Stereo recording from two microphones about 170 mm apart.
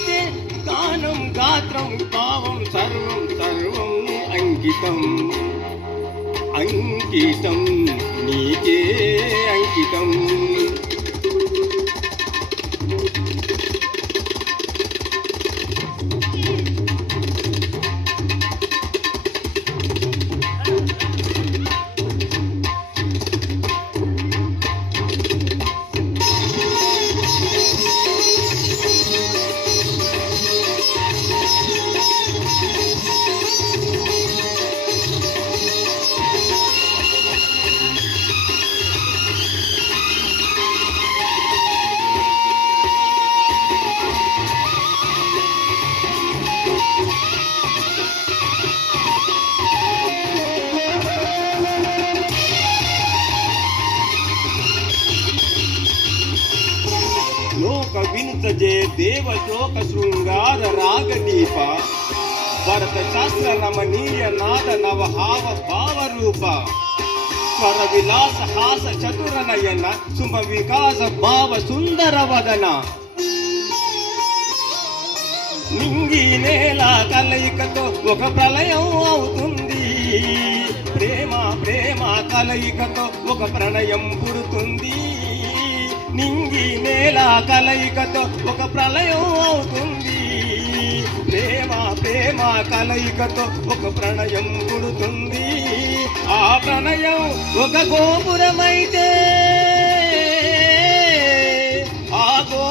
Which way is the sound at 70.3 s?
50° right (ahead or behind).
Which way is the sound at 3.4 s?
60° right (ahead or behind).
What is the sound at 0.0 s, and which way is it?
Music, 70° right (ahead or behind).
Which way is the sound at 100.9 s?
30° right (ahead or behind).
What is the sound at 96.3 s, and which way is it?
Music, 60° right (ahead or behind).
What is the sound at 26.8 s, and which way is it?
Music, 65° right (ahead or behind).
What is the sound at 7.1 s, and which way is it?
Music, 60° right (ahead or behind).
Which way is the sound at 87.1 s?
60° right (ahead or behind).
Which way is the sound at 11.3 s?
65° right (ahead or behind).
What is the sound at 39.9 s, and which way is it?
Music, 65° right (ahead or behind).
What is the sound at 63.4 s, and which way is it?
Music, 50° right (ahead or behind).